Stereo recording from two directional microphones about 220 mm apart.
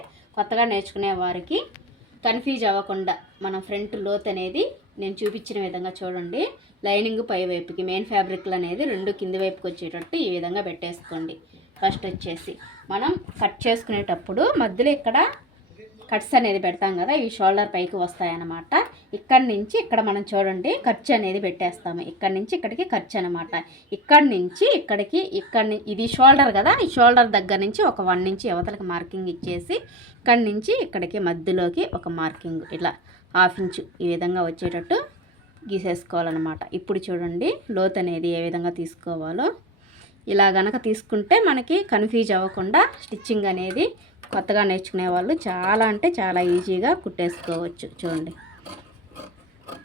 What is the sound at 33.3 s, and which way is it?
Speech, 25° right (ahead or behind).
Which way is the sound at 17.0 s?
20° right (ahead or behind).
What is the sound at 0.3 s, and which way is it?
A woman's voice, 30° right (ahead or behind).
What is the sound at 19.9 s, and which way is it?
A woman's voice, 20° right (ahead or behind).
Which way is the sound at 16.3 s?
20° right (ahead or behind).